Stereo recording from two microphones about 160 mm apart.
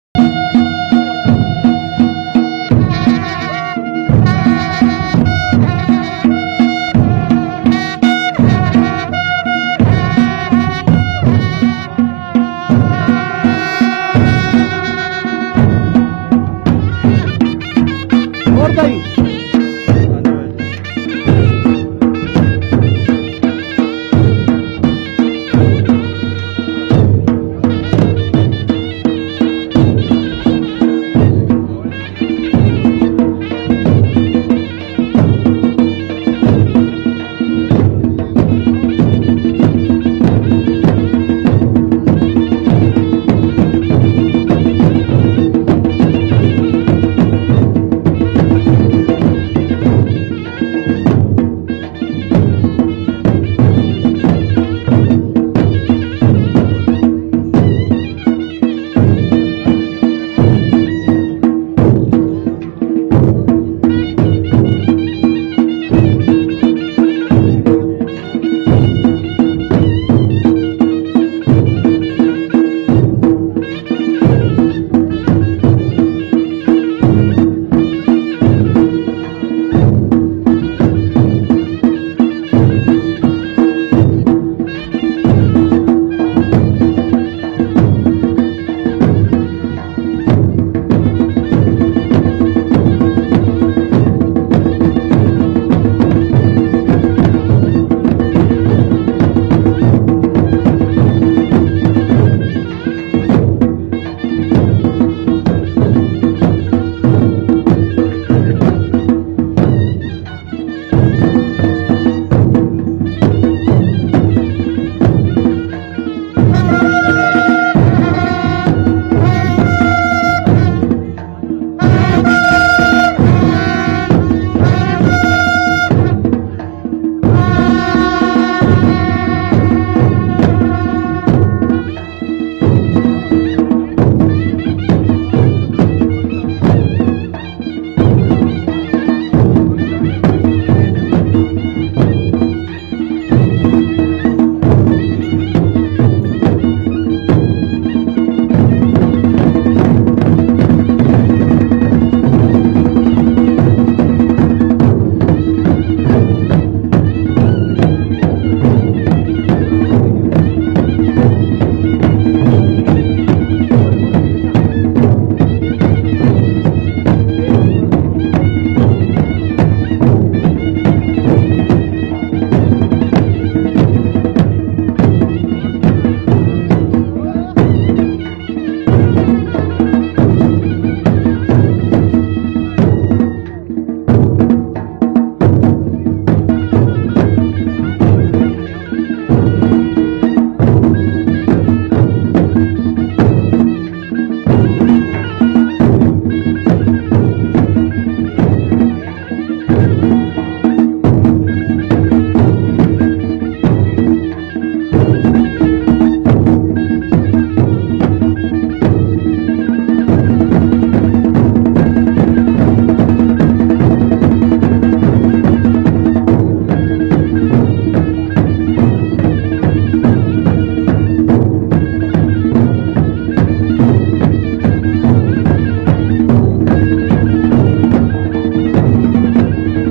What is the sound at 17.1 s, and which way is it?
Music, 65° right (ahead or behind).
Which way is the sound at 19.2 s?
55° right (ahead or behind).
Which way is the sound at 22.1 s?
55° right (ahead or behind).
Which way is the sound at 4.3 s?
65° right (ahead or behind).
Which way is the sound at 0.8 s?
75° right (ahead or behind).